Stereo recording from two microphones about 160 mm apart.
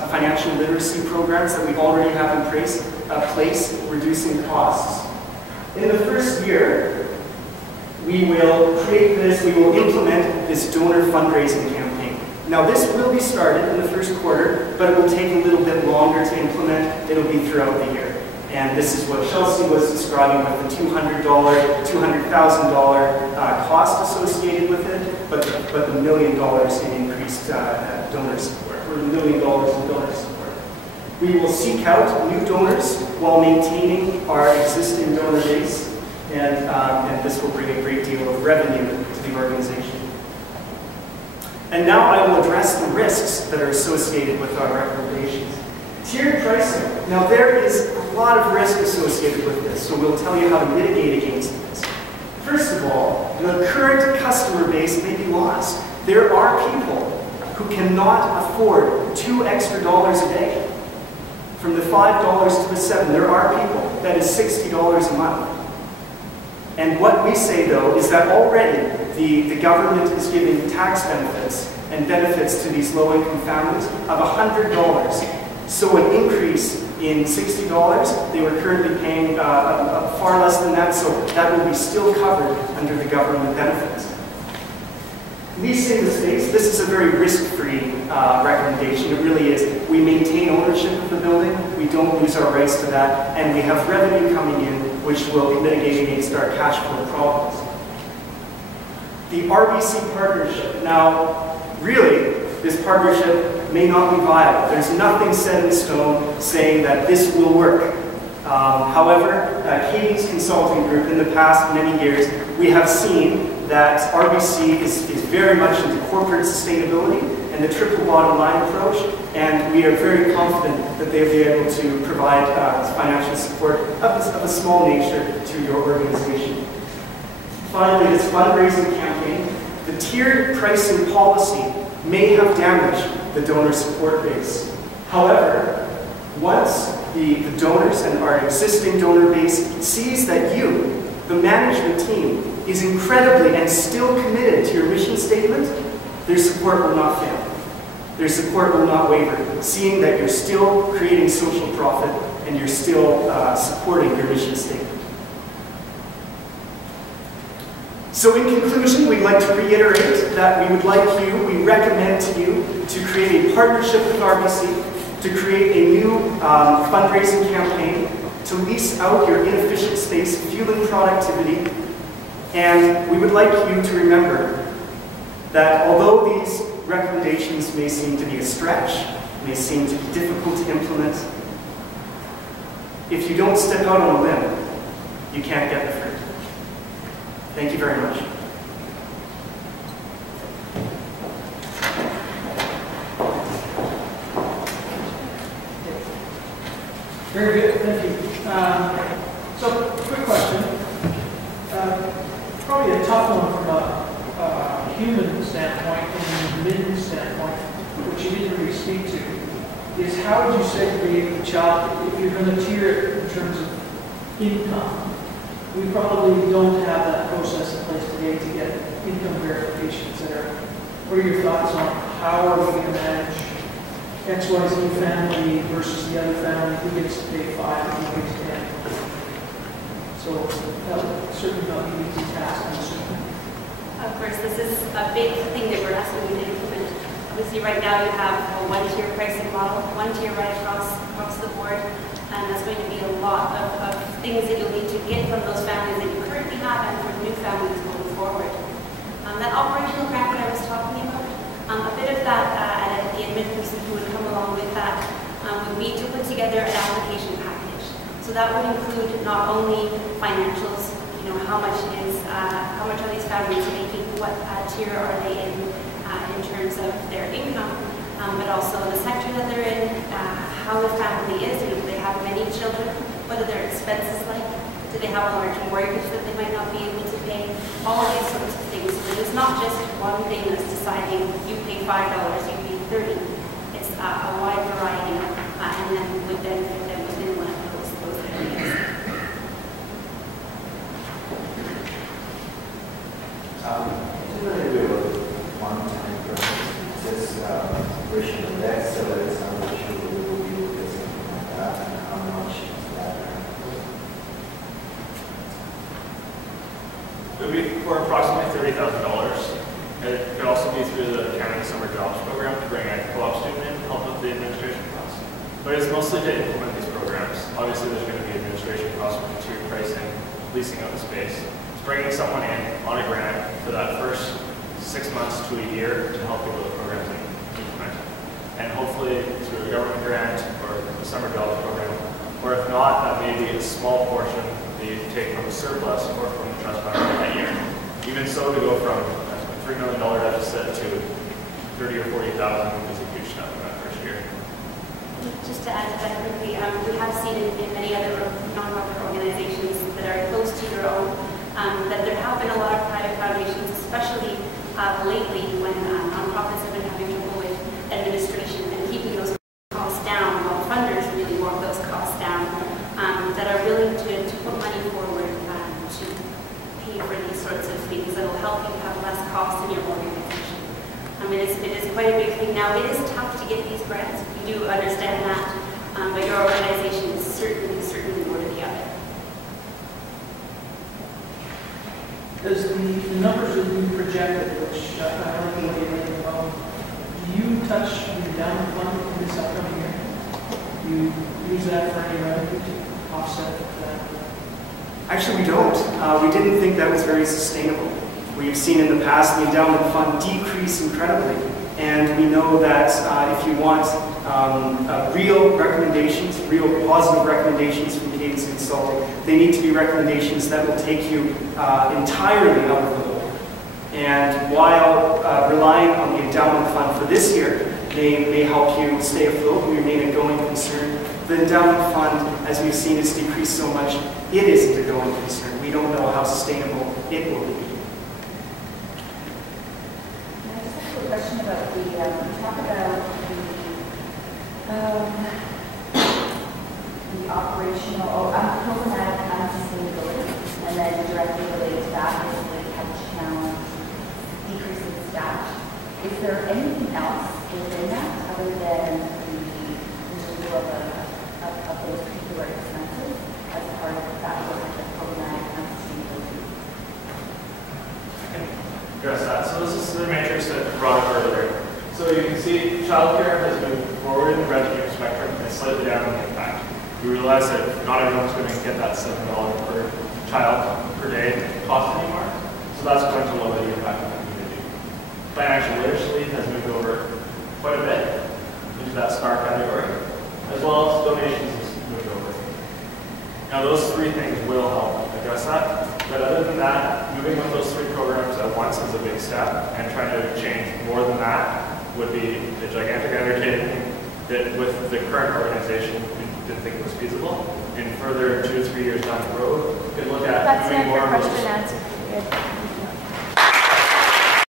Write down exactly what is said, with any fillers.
financial literacy programs that we already have in place, uh, place reducing costs. In the first year, we will create this, we will implement this donor fundraising campaign. Now this will be started in the first quarter, but it will take a little bit longer to implement. It'll be throughout the year. And this is what Chelsea was describing with the two hundred thousand dollar uh, cost associated with it, but the, but the million dollars in increased uh, donor support, or the million dollars in donor support. We will seek out new donors while maintaining our existing donor base, and, um, and this will bring a great deal of revenue to the organization. And now I will address the risks that are associated with our recommendations. Tiered pricing. Now there is a lot of risk associated with this, so we'll tell you how to mitigate against this. First of all, the current customer base may be lost. There are people who cannot afford two extra dollars a day. From the five dollars to the seven, there are people that is sixty dollars a month. And what we say though is that already the, the government is giving tax benefits and benefits to these low-income families of one hundred dollars. So an increase in sixty dollars, they were currently paying uh, uh, far less than that, so that will be still covered under the government benefits. Leasing the space, this is a very risk-free uh, recommendation. It really is. We maintain ownership of the building, we don't lose our rights to that, and we have revenue coming in which will mitigate against our cash flow problems. The R B C partnership. Now, really, this partnership may not be viable. There's nothing set in stone saying that this will work. Um, however, uh, Katie's Consulting Group, in the past many years, we have seen that R B C is, is very much into corporate sustainability and the triple bottom line approach, and we are very confident that they'll be able to provide uh, financial support of, of a small nature to your organization. Finally, this fundraising campaign. The tiered pricing policy may have damaged the donor support base. However, once the, the donors and our existing donor base sees that you, the management team, is incredibly and still committed to your mission statement, their support will not fail. Their support will not waver, seeing that you're still creating social profit and you're still uh, supporting your mission statement. So in conclusion, we'd like to reiterate that we would like you, we recommend to you to create a partnership with R B C, to create a new um, fundraising campaign, to lease out your inefficient space, fueling productivity, and we would like you to remember that although these recommendations may seem to be a stretch, may seem to be difficult to implement, if you don't step out on a limb, you can't get the fruit. Thank you very much. Very good, thank you. Um, so, quick question. Uh, probably a tough one from a uh, human standpoint and a min standpoint, which you didn't really speak to, is how would you segregate the child if you're going to tier it in terms of income? We probably don't have that process in place today to get income verification, et cetera. What are your thoughts on how are we going to manage X Y Z family versus the other family, who gets to pay five and who gets ten? So that would certainly not be an easy task, I'm assuming. Of course, this is a big thing that we're asking you to implement. Obviously, right now you have a one-tier pricing model, one tier right across, across the board. And that's going to be a lot of, of things that you'll need to get from those families that you currently have and from new families going forward. Um, that operational grant that I was talking about, um, a bit of that uh, and the admin person who would come along with that um, would be to put together an application package. So that would include not only financials, you know, how much is, uh, how much are these families making, what uh, tier are they in uh, in terms of their income, um, but also the sector that they're in, uh, how the family is, you know, do they have many children, what are their expenses like, do they have a large mortgage that they might not be able to pay, all of these sorts of things. So it's not just one thing that's deciding you pay five dollars, you pay thirty dollars. It's uh, a wide variety, uh, and then would benefit them within one of those, those areas. Um, Particularly with one-time grants, this uh, version of that service, how much you will be able to something like that, and how much is that? It would be for approximately thirty thousand dollars. It could also be through the Canada Summer Jobs Program to bring a co-op student in to help with the administration costs. But it's mostly to implement these programs. Obviously, there's going to be administration costs with the tiered pricing, leasing out the space. It's bringing someone in on a grant for that first six months to a year to help with those programs and implement it. And hopefully, through a government grant or the Summer Jobs Program, or if not, that may be a small portion that you take from the surplus or from the trust fund for that year. Even so, to go from three million dollar deficit to thirty or forty thousand is a huge step in that first year. Just to add to that quickly, um, we have seen in, in many other non-profit organizations that are close to your own um, that there have been a lot of private foundations, especially uh, lately when uh, non-profits have been having trouble with administration and keeping those costs down while funders really want those costs down, um, that are willing to, to put money forward um, to pay for these sorts of things that will help you have less costs in your organization. I mean, it's, it is quite a big thing. Now, it is tough to get these grants. We do understand that, um, but your organization is certainly, certainly worthy of it. Does the, the numbers that you projected, which uh, I don't know what you're thinking about, do you touch your down fund in this upcoming year? Do you use that for any revenue to offset that? Actually, we don't. Uh, we didn't think that was very sustainable. We've seen in the past the endowment fund decrease incredibly, and we know that uh, if you want um, uh, real recommendations, real positive recommendations from Cadence Consulting, they need to be recommendations that will take you uh, entirely out of the hole. And while uh, relying on the endowment fund for this year may, may help you stay afloat and remain a going concern, the endowment fund, as we've seen, has decreased so much, it isn't a going concern. We don't know how sustainable it will be. I just have a question about the, um, you talk about the, um, the operational, oh, um, programmatic unsustainability, and then directly related to that is the catch challenge, decreasing staff. Is there anything else within that other than the removal of, a, of, of those particular expenses as part of that work of programmatic unsustainability? Address that. So this is the matrix that I brought up earlier. So you can see childcare has moved forward in the revenue spectrum and slightly down in the impact. We realize that not everyone's going to get that seven dollars per child per day cost anymore. So that's going to lower the impact on the community. Financial literacy has moved over quite a bit into that STAR category, as well as donations has moved over. Now those three things will help address that. But other than that, moving with those three programs at once is a big step, and trying to change more than that would be a gigantic undertaking that with the current organization we didn't think was feasible. And further two or three years down the road, we could look at That's moving more of those. That's not your question answered.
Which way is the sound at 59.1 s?
Centre (ahead or behind).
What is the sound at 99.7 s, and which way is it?
A man's voice, centre (ahead or behind).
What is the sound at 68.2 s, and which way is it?
A woman's voice, 15° right (ahead or behind).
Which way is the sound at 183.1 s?
5° right (ahead or behind).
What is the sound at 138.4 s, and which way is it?
A woman's voice, centre (ahead or behind).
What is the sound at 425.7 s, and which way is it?
Speech, 10° right (ahead or behind).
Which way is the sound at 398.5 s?
Centre (ahead or behind).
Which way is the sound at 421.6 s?
20° right (ahead or behind).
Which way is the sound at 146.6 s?
15° right (ahead or behind).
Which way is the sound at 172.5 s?
Centre (ahead or behind).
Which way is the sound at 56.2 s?
15° right (ahead or behind).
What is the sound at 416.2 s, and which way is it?
Speech, 10° right (ahead or behind).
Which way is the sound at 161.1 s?
Centre (ahead or behind).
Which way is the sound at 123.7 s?
15° right (ahead or behind).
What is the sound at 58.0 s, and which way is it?
A man's voice, 20° right (ahead or behind).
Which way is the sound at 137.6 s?
20° right (ahead or behind).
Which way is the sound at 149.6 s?
Centre (ahead or behind).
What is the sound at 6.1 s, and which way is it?
A man's voice, 10° right (ahead or behind).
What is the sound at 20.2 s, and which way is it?
A man's voice, 10° right (ahead or behind).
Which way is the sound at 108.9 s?
5° right (ahead or behind).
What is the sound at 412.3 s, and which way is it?
A man's voice, 10° right (ahead or behind).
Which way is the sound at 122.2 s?
10° right (ahead or behind).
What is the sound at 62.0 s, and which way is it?
A man's voice, 5° right (ahead or behind).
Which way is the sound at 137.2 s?
5° right (ahead or behind).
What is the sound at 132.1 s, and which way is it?
A man's voice, 5° right (ahead or behind).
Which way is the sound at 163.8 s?
Centre (ahead or behind).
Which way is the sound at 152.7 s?
Centre (ahead or behind).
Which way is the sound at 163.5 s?
20° right (ahead or behind).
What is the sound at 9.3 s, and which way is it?
A man's voice, centre (ahead or behind).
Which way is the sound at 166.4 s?
15° right (ahead or behind).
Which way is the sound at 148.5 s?
20° right (ahead or behind).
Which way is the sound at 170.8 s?
20° right (ahead or behind).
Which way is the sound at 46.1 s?
Centre (ahead or behind).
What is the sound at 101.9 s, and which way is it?
A man's voice, 5° right (ahead or behind).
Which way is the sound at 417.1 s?
Centre (ahead or behind).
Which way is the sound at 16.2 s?
Centre (ahead or behind).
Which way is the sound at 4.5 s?
15° right (ahead or behind).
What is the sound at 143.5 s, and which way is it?
A woman's voice, centre (ahead or behind).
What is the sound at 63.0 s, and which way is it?
A woman's voice, 15° right (ahead or behind).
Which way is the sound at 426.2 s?
Centre (ahead or behind).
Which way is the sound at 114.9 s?
5° right (ahead or behind).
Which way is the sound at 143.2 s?
20° right (ahead or behind).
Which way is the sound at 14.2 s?
10° right (ahead or behind).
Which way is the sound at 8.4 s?
15° right (ahead or behind).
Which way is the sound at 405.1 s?
Centre (ahead or behind).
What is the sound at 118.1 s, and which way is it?
A man's voice, 15° right (ahead or behind).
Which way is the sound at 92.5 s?
10° right (ahead or behind).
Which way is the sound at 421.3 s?
5° right (ahead or behind).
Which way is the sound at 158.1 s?
Centre (ahead or behind).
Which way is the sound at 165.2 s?
Centre (ahead or behind).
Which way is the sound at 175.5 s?
5° right (ahead or behind).